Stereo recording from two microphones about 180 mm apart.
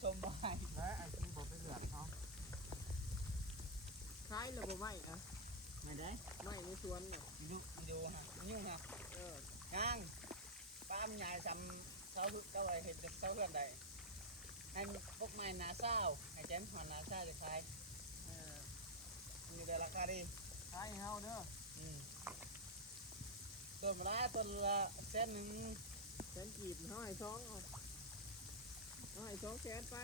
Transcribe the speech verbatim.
ชมบ่อยและไอ้ที่บอกไปเหลือเขาคล้ายระบบไม่นะไม่ได้ไม่ในสวนเนี่ยดูดูฮะยุ่งฮะเออย่างป้ามยายซ้ำเสาเจ้าไอ้เห็ดเสาเพื่อนใดให้พวกไม้หนาเศร้าให้แจมหัวหนาเศร้าจะคล้ายเออมีแต่ราคาดีคล้ายเฮาเด้ออืมต้นละต้นละเส้นหนึ่งเส้นกีบน้อยสองน้อยสองแสนไป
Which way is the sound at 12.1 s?
50° right (ahead or behind).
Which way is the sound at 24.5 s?
40° right (ahead or behind).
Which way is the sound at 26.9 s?
15° left (ahead or behind).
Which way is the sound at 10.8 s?
50° right (ahead or behind).